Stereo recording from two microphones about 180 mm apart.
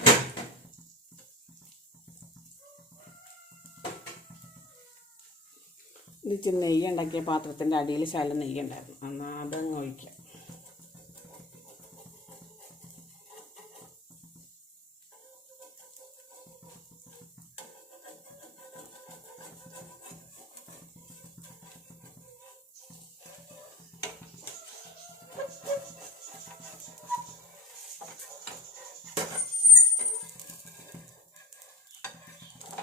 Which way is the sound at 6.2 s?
25° left (ahead or behind).